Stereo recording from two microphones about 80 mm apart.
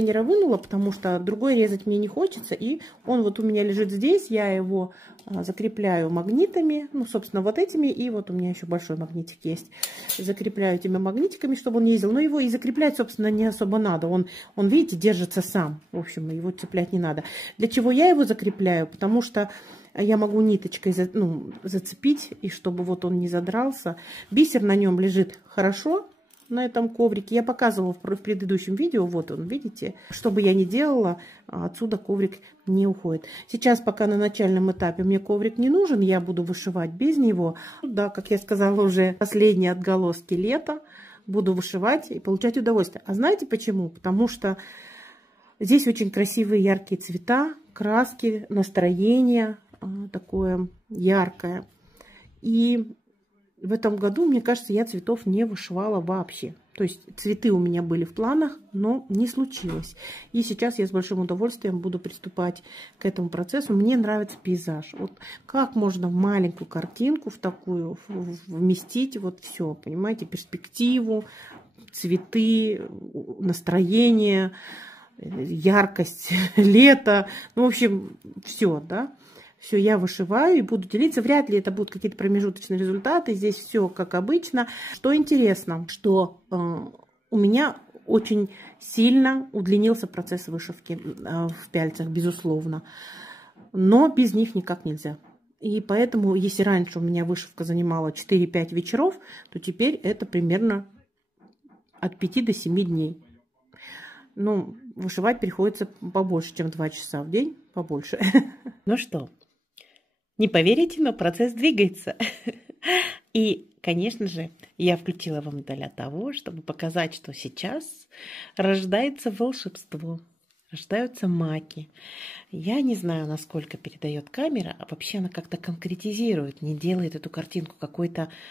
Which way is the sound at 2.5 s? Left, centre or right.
Right.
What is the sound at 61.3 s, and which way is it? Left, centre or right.
Speech, right.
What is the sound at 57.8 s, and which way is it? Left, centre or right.
A woman's voice, right.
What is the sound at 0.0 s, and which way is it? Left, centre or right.
Speech, right.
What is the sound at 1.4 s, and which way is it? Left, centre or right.
Speech, right.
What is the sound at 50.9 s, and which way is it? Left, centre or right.
A woman's voice, right.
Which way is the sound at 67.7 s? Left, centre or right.
Right.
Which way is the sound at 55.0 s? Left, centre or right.
Centre.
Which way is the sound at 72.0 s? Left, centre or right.
Right.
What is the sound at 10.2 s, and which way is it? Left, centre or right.
Speech, right.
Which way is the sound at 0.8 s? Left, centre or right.
Right.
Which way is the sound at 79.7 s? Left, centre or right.
Right.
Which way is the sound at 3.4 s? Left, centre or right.
Right.